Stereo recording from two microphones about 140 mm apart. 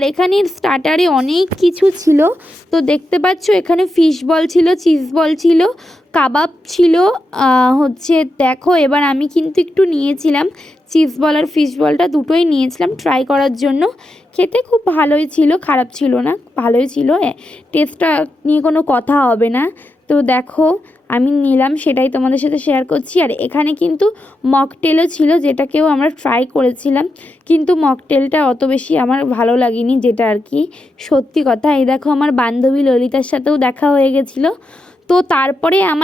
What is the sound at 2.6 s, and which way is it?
Speech, 5° left (ahead or behind).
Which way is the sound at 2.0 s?
15° right (ahead or behind).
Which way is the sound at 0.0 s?
5° left (ahead or behind).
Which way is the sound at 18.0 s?
10° left (ahead or behind).